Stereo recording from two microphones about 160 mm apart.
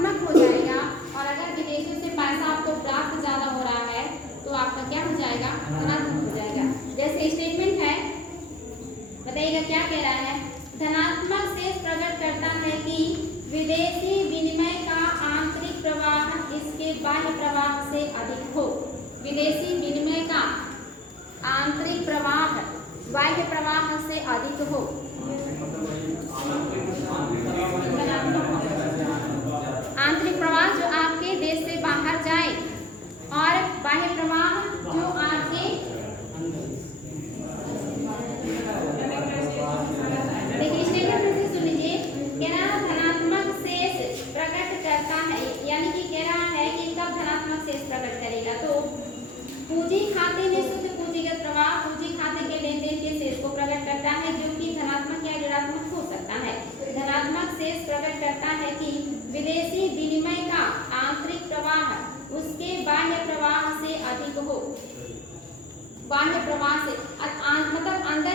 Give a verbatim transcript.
हो जाएगा। और अगर विदेशों से पैसा आपको प्राप्त ज़्यादा हो रहा है तो आपका क्या हो जाएगा, धनात्मक हो जाएगा। जैसे स्टेटमेंट है, बताइएगा क्या कह रहा है, धनात्मक शेष प्रकट करता है कि विदेशी विनिमय का आंतरिक प्रवाह इसके बाह्य प्रवाह से अधिक हो। विदेशी विनिमय का आंतरिक प्रवाह बाह्य प्रवाह से अधिक हो। आंतरिक प्रवाह जो आपके देश से बाहर जाए और बाह्य प्रवाह जो आपके, देखिए स्टेटमेंट में से सुन लीजिए, कह रहा है धनात्मक शेष प्रकट करता है, यानी कि कह रहा है कि कब धनात्मक शेष प्रकट करेगा, तो पूंजी खाते में शुद्ध पूंजीगत प्रवाह पूंजी खाते के लेन देन के शेष को प्रकट करता है, जो कि धनात्मक या ऋणात्मक हो सकता है। धनात्मक शेष प्रकट करता है कि विदेशी विनिमय का आंतरिक प्रवाह उसके बाह्य प्रवाह से अधिक हो। बाह्य प्रवाह से मतलब अंदर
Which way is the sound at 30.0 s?
10° left (ahead or behind).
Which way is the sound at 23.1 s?
15° left (ahead or behind).